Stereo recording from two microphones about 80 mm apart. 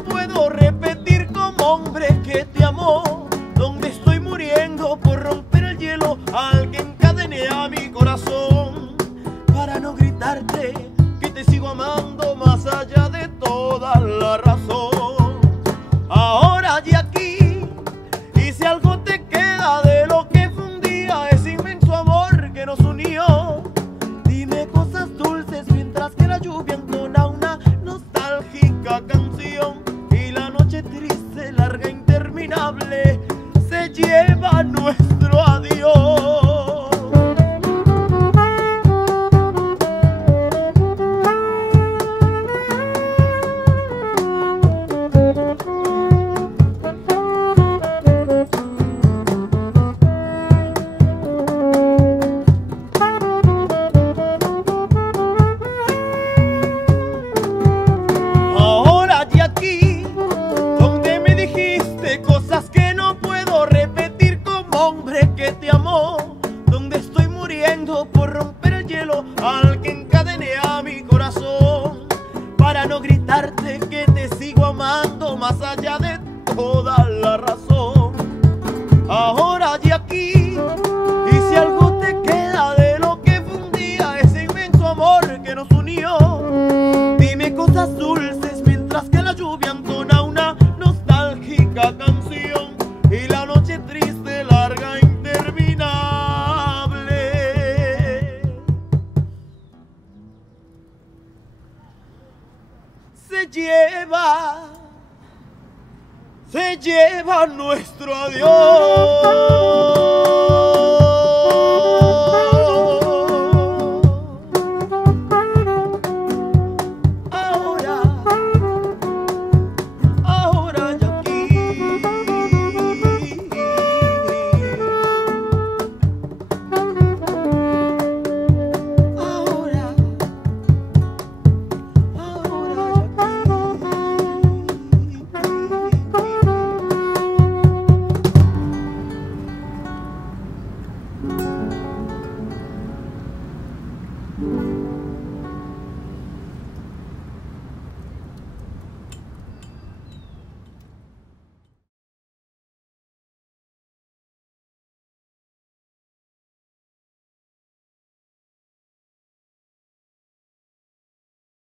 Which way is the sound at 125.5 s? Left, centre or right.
Right.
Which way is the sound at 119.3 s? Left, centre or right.
Right.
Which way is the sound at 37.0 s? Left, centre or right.
Left.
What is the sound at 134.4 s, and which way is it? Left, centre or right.
Music, right.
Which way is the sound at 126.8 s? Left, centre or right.
Left.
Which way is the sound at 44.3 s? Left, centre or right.
Left.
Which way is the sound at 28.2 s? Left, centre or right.
Centre.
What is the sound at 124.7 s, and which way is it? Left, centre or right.
Music, left.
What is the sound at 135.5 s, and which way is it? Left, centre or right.
Music, left.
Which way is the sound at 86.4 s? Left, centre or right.
Left.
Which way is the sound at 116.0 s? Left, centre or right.
Right.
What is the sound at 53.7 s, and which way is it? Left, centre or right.
Music, left.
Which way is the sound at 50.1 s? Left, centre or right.
Left.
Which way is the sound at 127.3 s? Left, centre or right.
Left.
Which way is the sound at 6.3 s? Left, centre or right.
Centre.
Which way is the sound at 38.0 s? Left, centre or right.
Left.